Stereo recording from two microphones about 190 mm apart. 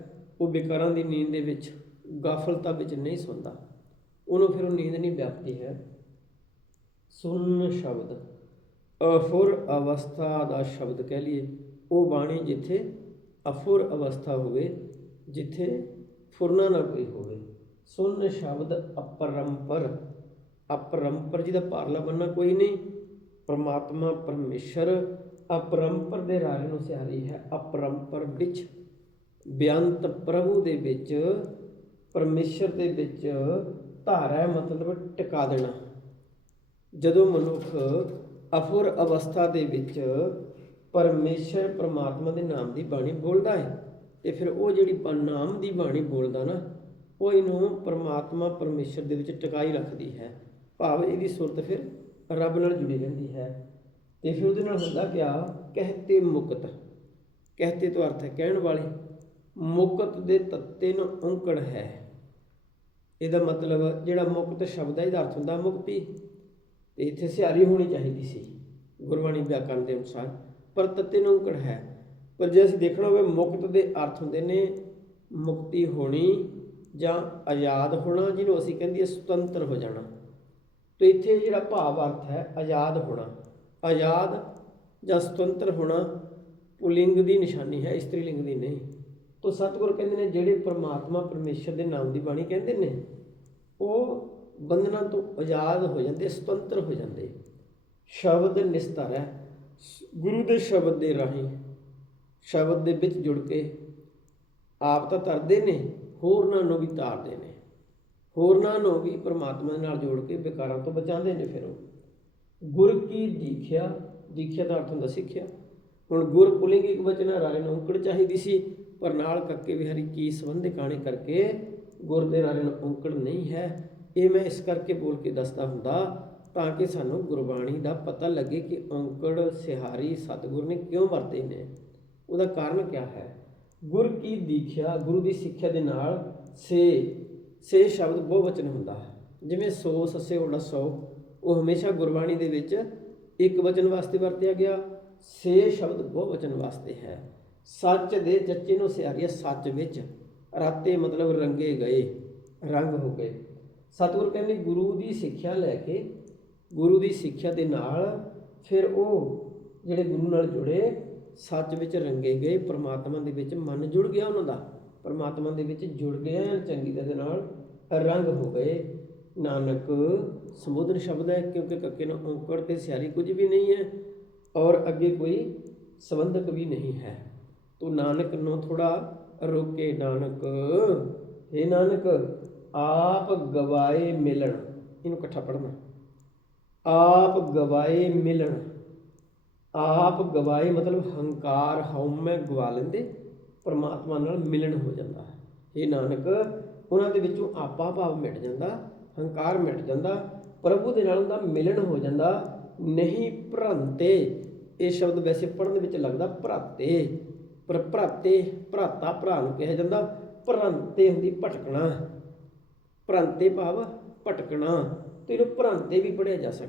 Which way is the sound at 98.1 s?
20° left (ahead or behind).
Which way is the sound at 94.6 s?
25° left (ahead or behind).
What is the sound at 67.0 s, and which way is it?
Speech, 25° left (ahead or behind).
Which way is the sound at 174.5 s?
25° left (ahead or behind).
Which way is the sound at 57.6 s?
30° left (ahead or behind).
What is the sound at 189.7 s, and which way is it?
A man's voice, 20° left (ahead or behind).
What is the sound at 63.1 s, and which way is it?
A man's voice, 25° left (ahead or behind).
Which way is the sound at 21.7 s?
25° left (ahead or behind).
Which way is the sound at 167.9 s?
25° left (ahead or behind).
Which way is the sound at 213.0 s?
30° left (ahead or behind).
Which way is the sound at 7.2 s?
20° left (ahead or behind).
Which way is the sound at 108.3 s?
25° left (ahead or behind).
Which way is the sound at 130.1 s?
25° left (ahead or behind).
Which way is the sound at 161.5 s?
35° left (ahead or behind).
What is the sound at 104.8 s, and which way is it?
Speech, 25° left (ahead or behind).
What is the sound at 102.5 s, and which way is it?
Speech, 25° left (ahead or behind).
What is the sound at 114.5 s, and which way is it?
A man's voice, 25° left (ahead or behind).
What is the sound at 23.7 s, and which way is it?
A man's voice, 25° left (ahead or behind).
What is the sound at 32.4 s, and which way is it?
A man's voice, 25° left (ahead or behind).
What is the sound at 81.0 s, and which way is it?
A man's voice, 25° left (ahead or behind).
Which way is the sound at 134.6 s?
25° left (ahead or behind).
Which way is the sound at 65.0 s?
25° left (ahead or behind).